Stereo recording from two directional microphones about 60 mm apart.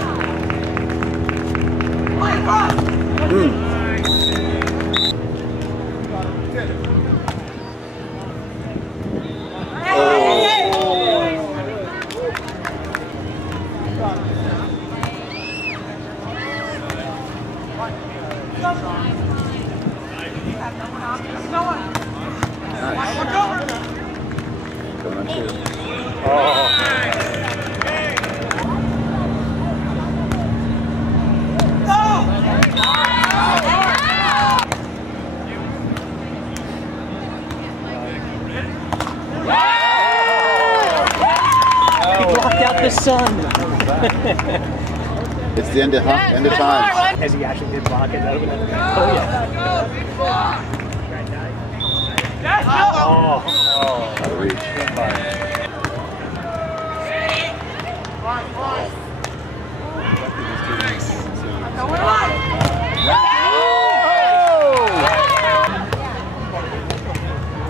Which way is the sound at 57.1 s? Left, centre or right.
Centre.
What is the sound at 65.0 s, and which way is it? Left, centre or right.
Run, left.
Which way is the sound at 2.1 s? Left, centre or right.
Centre.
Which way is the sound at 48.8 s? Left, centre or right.
Left.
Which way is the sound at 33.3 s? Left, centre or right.
Left.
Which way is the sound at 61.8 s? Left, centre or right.
Centre.